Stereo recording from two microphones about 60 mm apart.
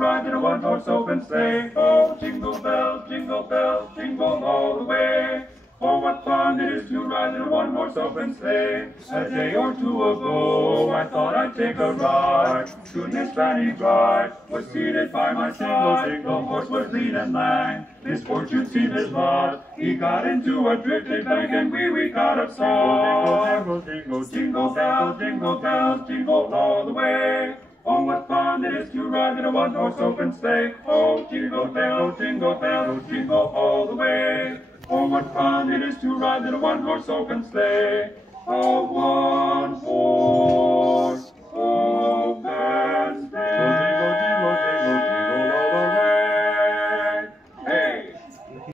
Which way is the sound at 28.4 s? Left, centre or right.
Left.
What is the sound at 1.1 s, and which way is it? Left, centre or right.
Speech, centre.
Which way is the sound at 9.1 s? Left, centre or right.
Centre.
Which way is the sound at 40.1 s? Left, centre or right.
Centre.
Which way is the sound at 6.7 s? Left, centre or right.
Left.